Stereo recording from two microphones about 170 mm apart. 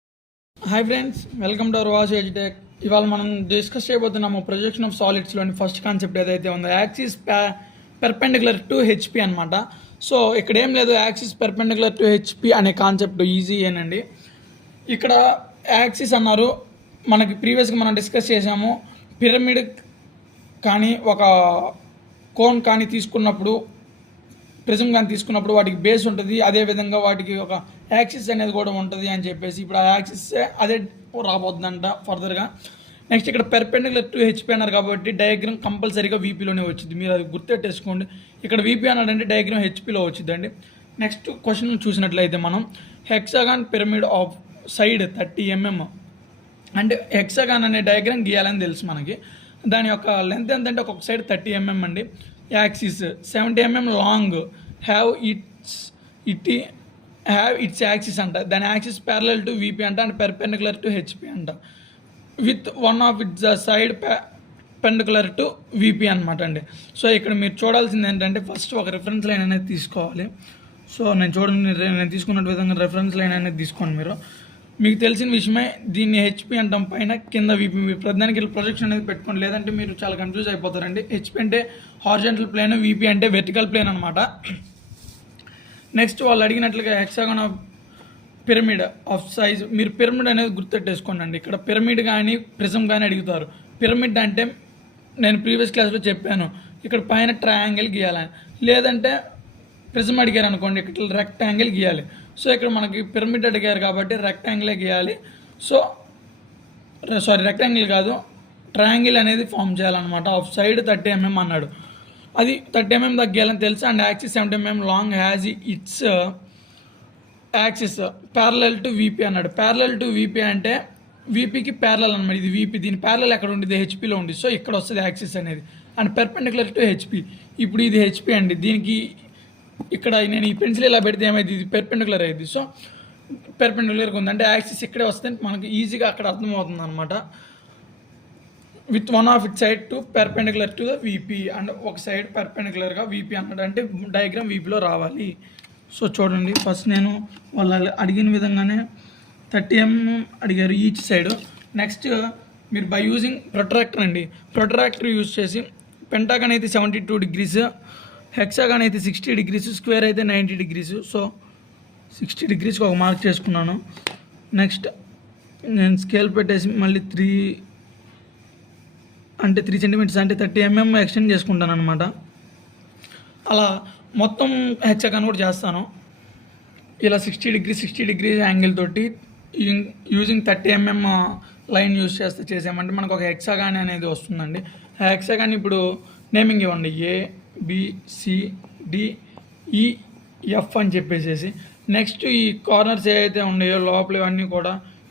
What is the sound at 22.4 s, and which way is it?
Speech, 35° left (ahead or behind).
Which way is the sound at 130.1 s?
40° left (ahead or behind).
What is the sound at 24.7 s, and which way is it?
Speech, 40° left (ahead or behind).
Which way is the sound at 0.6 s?
40° left (ahead or behind).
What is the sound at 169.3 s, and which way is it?
A man's voice, 70° left (ahead or behind).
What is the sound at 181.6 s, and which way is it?
A man's voice, 60° left (ahead or behind).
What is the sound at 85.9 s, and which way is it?
A man's voice, 50° left (ahead or behind).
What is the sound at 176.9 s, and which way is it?
A man's voice, 50° left (ahead or behind).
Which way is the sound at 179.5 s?
60° left (ahead or behind).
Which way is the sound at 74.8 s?
40° left (ahead or behind).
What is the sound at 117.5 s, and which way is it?
Speech, 35° left (ahead or behind).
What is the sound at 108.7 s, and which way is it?
Speech, 45° left (ahead or behind).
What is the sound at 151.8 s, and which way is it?
A man's voice, 65° left (ahead or behind).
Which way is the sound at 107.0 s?
40° left (ahead or behind).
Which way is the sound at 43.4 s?
40° left (ahead or behind).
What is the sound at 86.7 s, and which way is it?
A man's voice, 50° left (ahead or behind).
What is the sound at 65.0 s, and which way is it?
A man's voice, 40° left (ahead or behind).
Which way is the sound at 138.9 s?
40° left (ahead or behind).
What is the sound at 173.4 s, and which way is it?
A man's voice, 45° left (ahead or behind).